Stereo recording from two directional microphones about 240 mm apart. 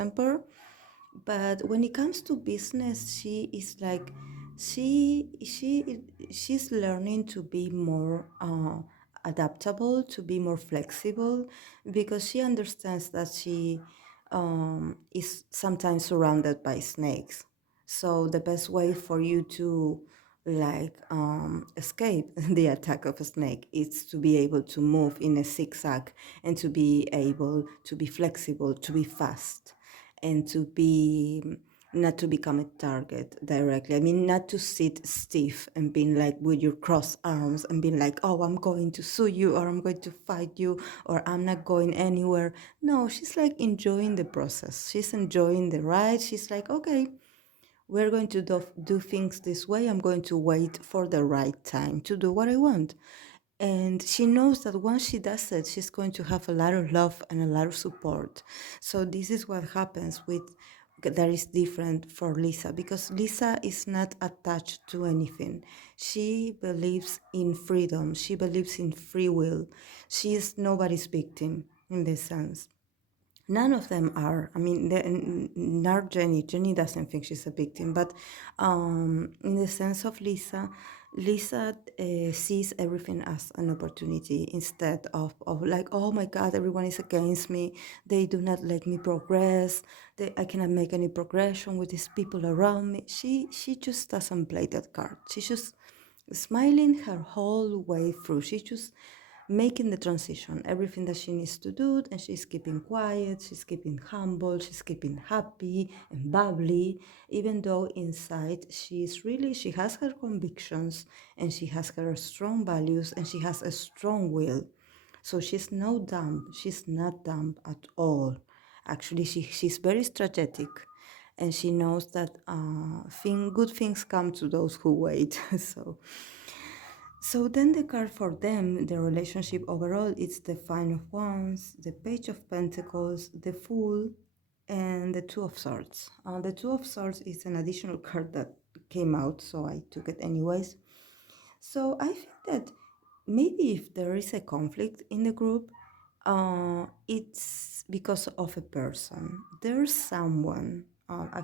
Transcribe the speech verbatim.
temper. But when it comes to business, she is like she she she's learning to be more uh, adaptable, to be more flexible, because she understands that she um, is sometimes surrounded by snakes. So the best way for you to like um, escape the attack of a snake is to be able to move in a zigzag and to be able to be flexible, to be fast, and to be not to become a target directly. I mean, not to sit stiff and being like with your crossed arms and being like, oh, I'm going to sue you, or I'm going to fight you, or I'm not going anywhere. No, she's like enjoying the process. She's enjoying the ride. She's like, okay, we're going to do, do things this way. I'm going to wait for the right time to do what I want. And she knows that once she does it, she's going to have a lot of love and a lot of support. So this is what happens with, that is different for Lisa, because Lisa is not attached to anything. She believes in freedom. She believes in free will. She is nobody's victim in this sense. None of them are. I mean, not Jenny. Jenny doesn't think she's a victim, but um, in the sense of Lisa, Lisa uh, sees everything as an opportunity instead of, of like, oh my God, everyone is against me. They do not let me progress. They, I cannot make any progression with these people around me. She she just doesn't play that card. She's just smiling her whole way through. She's just making the transition, everything that she needs to do, and she's keeping quiet, she's keeping humble, she's keeping happy and bubbly, even though inside she's really, she has her convictions and she has her strong values and she has a strong will. So she's no dumb, she's not dumb at all. Actually, she, she's very strategic, and she knows that uh, thing, good things come to those who wait. so So then the card for them, the relationship overall, it's the Five of Wands, the Page of Pentacles, the Fool, and the Two of Swords. Uh, the Two of Swords is an additional card that came out, so I took it anyways. So I think that maybe if there is a conflict in the group, uh, it's because of a person. There's someone, uh,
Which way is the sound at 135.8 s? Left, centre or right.
Right.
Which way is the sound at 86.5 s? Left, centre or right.
Right.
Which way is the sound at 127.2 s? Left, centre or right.
Right.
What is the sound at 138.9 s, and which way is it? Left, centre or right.
Speech, right.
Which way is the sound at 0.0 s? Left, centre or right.
Right.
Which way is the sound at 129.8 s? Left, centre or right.
Right.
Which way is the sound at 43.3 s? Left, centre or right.
Right.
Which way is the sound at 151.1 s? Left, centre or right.
Centre.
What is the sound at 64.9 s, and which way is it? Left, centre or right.
A woman's voice, right.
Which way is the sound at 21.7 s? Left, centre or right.
Right.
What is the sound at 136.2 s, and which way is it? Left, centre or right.
Speech, centre.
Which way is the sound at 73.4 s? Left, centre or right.
Right.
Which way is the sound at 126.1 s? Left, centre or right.
Right.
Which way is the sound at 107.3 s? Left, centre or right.
Right.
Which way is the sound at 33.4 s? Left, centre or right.
Right.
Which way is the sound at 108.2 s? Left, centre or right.
Right.